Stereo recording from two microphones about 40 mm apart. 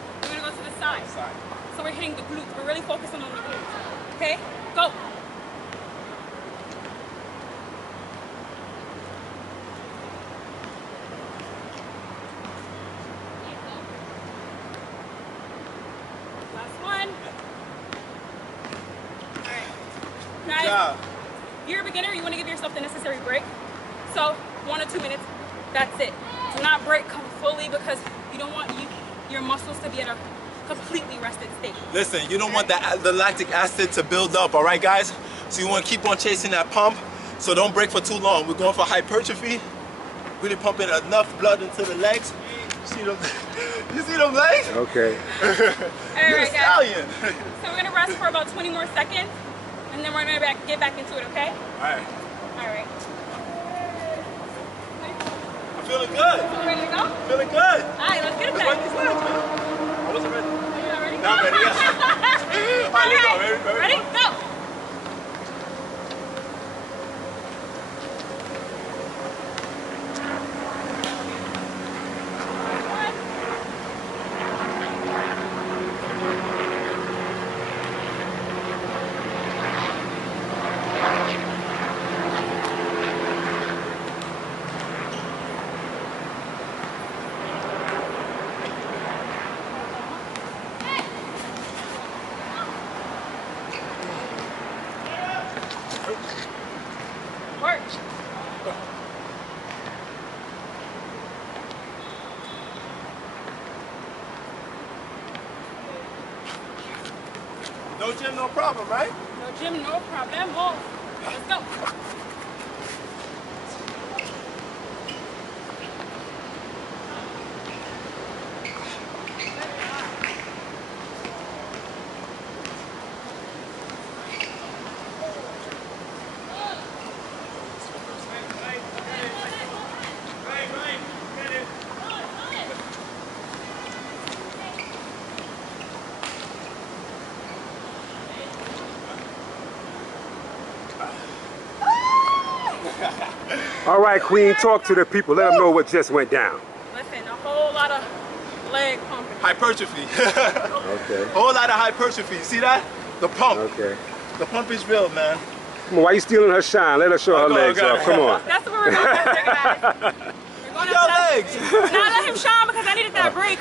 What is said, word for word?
We're gonna go to the side. side. So we're hitting the glutes. We're really focusing on the glutes. Okay? Go. Guys, if you're a beginner, you want to give yourself the necessary break. So one or two minutes, that's it. Do not break fully because you don't want you, your muscles to be at a completely rested state. Listen, you don't want the, the lactic acid to build up, all right, guys? So you want to keep on chasing that pump. So don't break for too long. We're going for hypertrophy. Really pumping enough blood into the legs. You see them, you see them legs? Okay. All right, guys. So we're going to rest for about twenty more seconds. And then we're going to back, get back into it, okay? All right. All right. I'm feeling good. So ready to go? Feeling good. All right, let's get it back. Let's these legs, man. I wasn't ready. Are you not ready? Now I'm ready, yes. All right, let's go. Ready? Ready? Ready? Go. No gym, no problem, right? No gym, no problem. Well, let's go. All right, Queen, talk to the people. Let them know what just went down. Listen, a whole lot of leg pumping. Hypertrophy. Okay. A whole lot of hypertrophy. See that? The pump. Okay. The pump is real, man. Come on, why are you stealing her shine? Let her show her legs off. Come on. That's what we're going to do, guys. We're going to legs. Now let him shine because I needed that break.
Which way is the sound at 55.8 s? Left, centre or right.
Centre.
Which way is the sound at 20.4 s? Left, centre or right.
Centre.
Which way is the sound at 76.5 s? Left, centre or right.
Centre.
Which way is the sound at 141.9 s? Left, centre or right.
Centre.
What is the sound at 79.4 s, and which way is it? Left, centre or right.
Vehicle, centre.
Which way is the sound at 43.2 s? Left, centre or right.
Centre.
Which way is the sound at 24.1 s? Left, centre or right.
Centre.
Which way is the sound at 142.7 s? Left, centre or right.
Centre.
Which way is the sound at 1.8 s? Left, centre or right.
Centre.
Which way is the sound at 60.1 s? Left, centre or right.
Centre.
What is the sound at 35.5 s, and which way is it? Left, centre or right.
A man's voice, centre.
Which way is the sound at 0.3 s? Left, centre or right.
Centre.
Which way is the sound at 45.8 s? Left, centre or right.
Centre.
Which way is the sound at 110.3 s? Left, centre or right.
Centre.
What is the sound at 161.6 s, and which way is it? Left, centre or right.
Speech, centre.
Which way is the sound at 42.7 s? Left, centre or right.
Centre.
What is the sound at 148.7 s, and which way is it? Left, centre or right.
A man's voice, centre.